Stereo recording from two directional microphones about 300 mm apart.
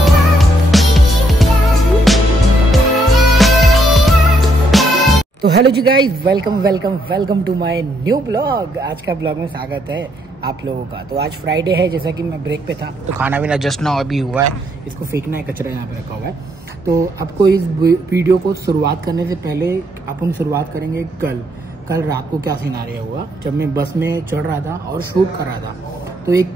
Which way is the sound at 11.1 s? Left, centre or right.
Right.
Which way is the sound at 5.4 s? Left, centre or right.
Right.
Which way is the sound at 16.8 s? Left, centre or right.
Centre.